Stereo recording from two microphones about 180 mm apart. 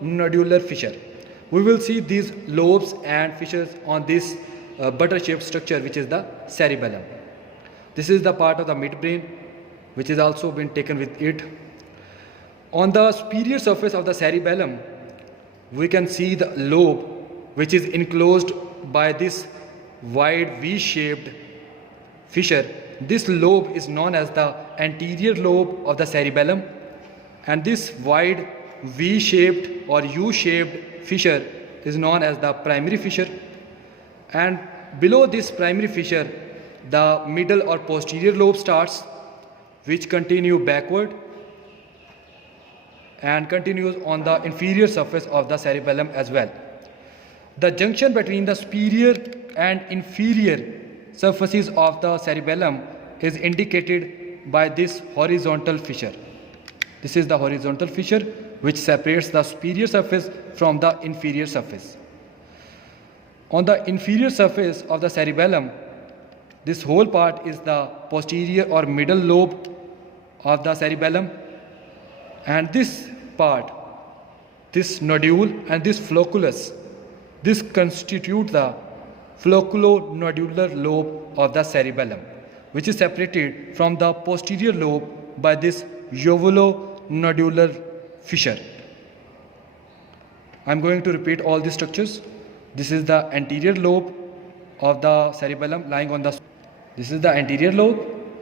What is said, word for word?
nodular fissure. We will see these lobes and fissures on this uh, butter shaped structure, which is the cerebellum. This is the part of the midbrain which is also been taken with it. On the superior surface of the cerebellum, we can see the lobe which is enclosed by this wide V-shaped fissure. This lobe is known as the anterior lobe of the cerebellum, and this wide V-shaped or U-shaped fissure is known as the primary fissure. And below this primary fissure, the middle or posterior lobe starts, which continue backward and continues on the inferior surface of the cerebellum as well. The junction between the superior and inferior surfaces of the cerebellum is indicated by this horizontal fissure. This is the horizontal fissure which separates the superior surface from the inferior surface. On the inferior surface of the cerebellum, this whole part is the posterior or middle lobe of the cerebellum, and this part, this nodule and this flocculus, this constitute the flocculonodular lobe of the cerebellum, which is separated from the posterior lobe by this uvulonodular fissure. I am going to repeat all these structures. This is the anterior lobe of the cerebellum lying on the, this is the anterior lobe,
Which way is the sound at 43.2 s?
60° right (ahead or behind).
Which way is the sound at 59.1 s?
60° right (ahead or behind).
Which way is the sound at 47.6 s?
60° right (ahead or behind).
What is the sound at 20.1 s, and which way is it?
A man's voice, 60° right (ahead or behind).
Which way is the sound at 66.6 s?
60° right (ahead or behind).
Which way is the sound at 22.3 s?
60° right (ahead or behind).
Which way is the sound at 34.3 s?
65° right (ahead or behind).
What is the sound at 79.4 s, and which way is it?
A man's voice, 60° right (ahead or behind).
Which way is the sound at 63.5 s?
60° right (ahead or behind).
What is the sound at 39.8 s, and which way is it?
A man's voice, 60° right (ahead or behind).